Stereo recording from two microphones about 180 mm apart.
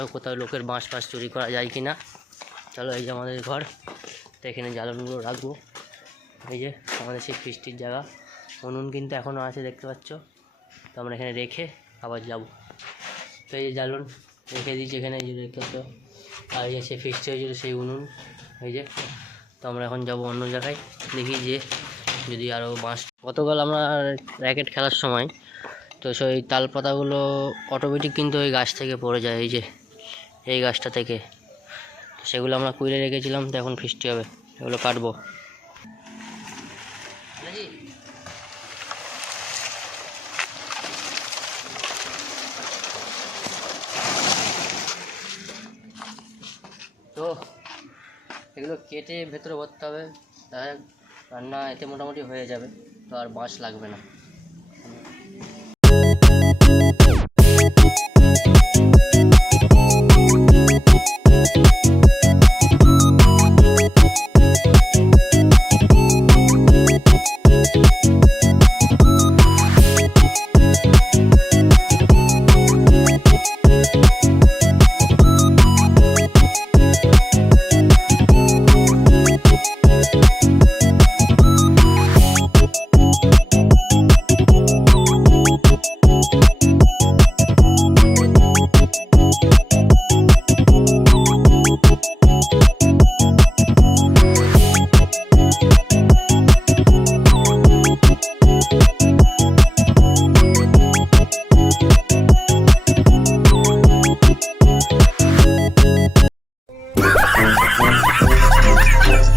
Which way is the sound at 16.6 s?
20° left (ahead or behind).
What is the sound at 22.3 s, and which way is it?
Speech, centre (ahead or behind).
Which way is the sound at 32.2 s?
15° right (ahead or behind).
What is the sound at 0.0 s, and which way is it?
Speech, centre (ahead or behind).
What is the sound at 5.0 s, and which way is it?
Speech, 15° left (ahead or behind).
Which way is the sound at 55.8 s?
Centre (ahead or behind).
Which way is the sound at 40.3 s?
Centre (ahead or behind).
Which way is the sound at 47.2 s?
Centre (ahead or behind).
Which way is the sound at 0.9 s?
15° right (ahead or behind).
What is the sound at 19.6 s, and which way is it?
Speech, centre (ahead or behind).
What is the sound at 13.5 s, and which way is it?
Speech, 15° left (ahead or behind).